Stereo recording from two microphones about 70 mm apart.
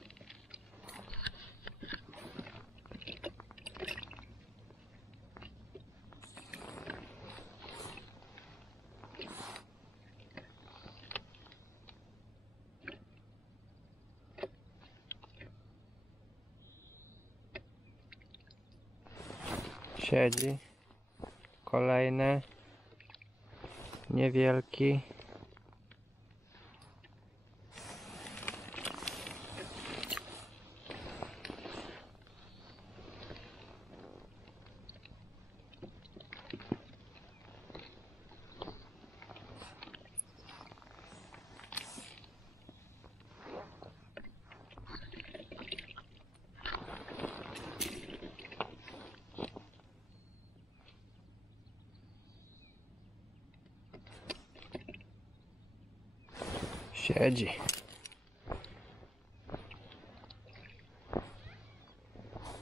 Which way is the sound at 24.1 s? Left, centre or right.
Centre.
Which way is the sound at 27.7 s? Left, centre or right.
Centre.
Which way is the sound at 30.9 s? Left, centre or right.
Centre.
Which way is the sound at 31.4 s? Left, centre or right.
Centre.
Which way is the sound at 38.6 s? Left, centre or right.
Left.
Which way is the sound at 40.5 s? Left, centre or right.
Centre.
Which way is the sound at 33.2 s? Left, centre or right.
Centre.